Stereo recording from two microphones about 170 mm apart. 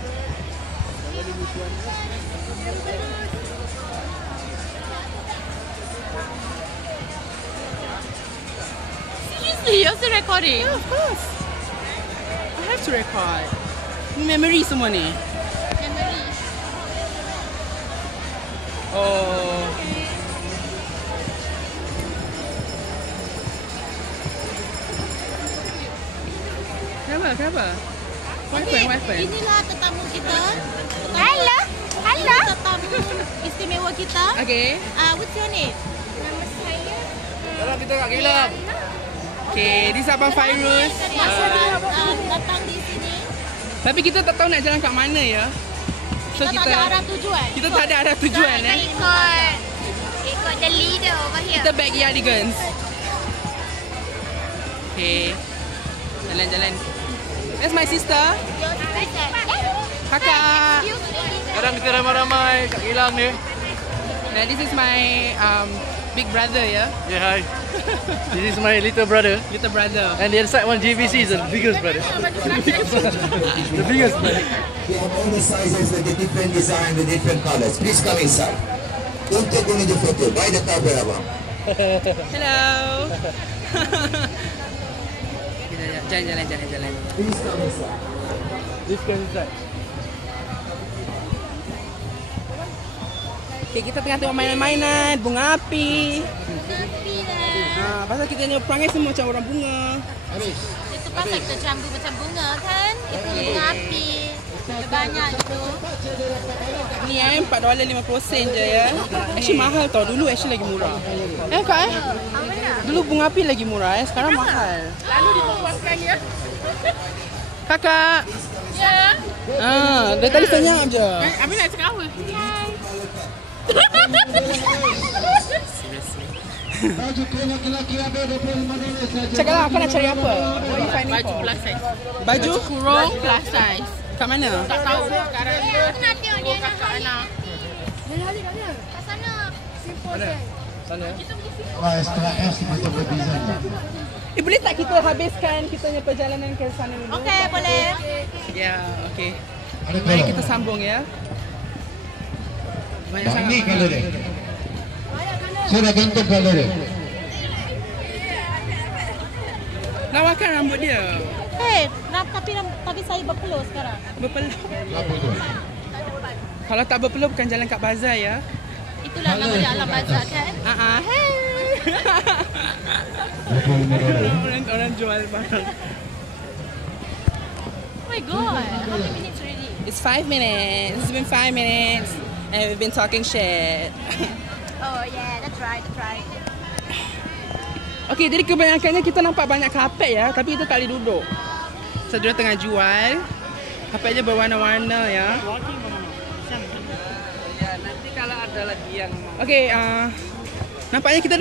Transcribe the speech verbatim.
Seriously, you're still recording? Yeah, of course. I have to record. Memory semua ni. Memory. Oh. Kenapa? Kenapa? What happened? What happened? Inilah tetamu kita. Hello. Hello. Tetamu istimewa kita. Okay. Uh, what's your name? Nama saya. Kalau kita kat Geylang. Okay, this Abang Fairuz. Masa uh, uh, datang di sini. Tapi kita tak tahu nak jalan kat mana ya. So kita, kita tak ada arah tujuan. Kita ikut. tak ada arah tujuan so, eh. Ikut. Ikut the leader over here. Kita backyardigans. Okay. Jalan-jalan. That's my sister. Kakak. Sekarang kita ramai-ramai kat Geylang ni. Now this is my um, big brother ya. Yeah, hi. This is my little brother. Little brother. And the other side one J V C is the biggest brother. The biggest brother. We have all the sizes with the different design, the different colors. Please come inside. Don't take only the photo. Buy the cover, Abang. Hello. Jalan, jalan, jalan, jalan. Please come inside. Please come inside. Okay, kita tengah tengok mainan-mainan, bunga api. Bunga api lah. Ha, pasal kita ni perangai semua macam orang bunga. Habis. Itu pasal kita jambu macam bunga kan? Itu bunga api. Banyak itu. Ni eh, empat dolar lima puluh sen je ya. Actually mahal tau. Dulu actually lagi murah. Eh kak eh? Dulu bunga api lagi murah eh. Sekarang mahal. Lalu dibuangkan ya. Kakak. Ya. Ah, dari tadi senyap je. Abi nak cakap apa? Hai. Cakaplah aku nak cari apa? Baju plus size. Baju kurung plus size. Kat mana? Tak tahu sekarang ni. Aku nak tengok dia nak mana. Dia ada kat mana? Kat sana. Simple je. Sana. Wah, setelah S macam berbeza. Eh, boleh tak kita habiskan kita punya perjalanan ke sana dulu? Okey, boleh. Ya, okey. Mari kita sambung ya. Banyak sangat. Ini kalau dia. Saya dah gantung kalau dia. Lawakan rambut dia. Eh, hey, tapi tapi saya berpeluh sekarang. Berpeluh. Kalau tak berpeluh bukan jalan kat bazar ya. Itulah nama dia alam bazar kan? Ha ah. Orang orang jual barang. Oh my god. How many minutes already? It's five minutes. It's been five minutes. And we've been talking shit. Oh yeah, that's right, that's right. Okay, jadi kebanyakannya kita nampak banyak karpet ya, tapi kita tak boleh duduk. So, dia tengah jual. Karpet dia berwarna-warna ya. Ya, nanti kalau ada lagi yang... Okay, uh, nampaknya kita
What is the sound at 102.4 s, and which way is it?
Speech, 20° right (ahead or behind).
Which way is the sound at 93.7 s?
15° right (ahead or behind).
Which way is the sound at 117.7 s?
10° left (ahead or behind).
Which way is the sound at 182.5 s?
20° right (ahead or behind).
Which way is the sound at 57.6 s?
25° right (ahead or behind).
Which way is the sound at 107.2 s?
35° right (ahead or behind).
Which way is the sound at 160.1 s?
45° right (ahead or behind).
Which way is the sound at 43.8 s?
30° right (ahead or behind).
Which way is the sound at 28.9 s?
55° right (ahead or behind).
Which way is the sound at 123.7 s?
25° right (ahead or behind).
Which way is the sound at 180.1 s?
20° right (ahead or behind).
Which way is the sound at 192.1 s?
45° right (ahead or behind).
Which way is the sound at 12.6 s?
30° right (ahead or behind).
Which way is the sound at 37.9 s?
20° right (ahead or behind).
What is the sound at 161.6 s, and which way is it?
Speech, 20° left (ahead or behind).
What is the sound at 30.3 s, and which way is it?
Speech, 40° right (ahead or behind).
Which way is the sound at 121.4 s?
10° right (ahead or behind).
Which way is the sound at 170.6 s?
30° right (ahead or behind).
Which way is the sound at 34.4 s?
60° right (ahead or behind).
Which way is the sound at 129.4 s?
Centre (ahead or behind).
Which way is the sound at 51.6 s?
35° right (ahead or behind).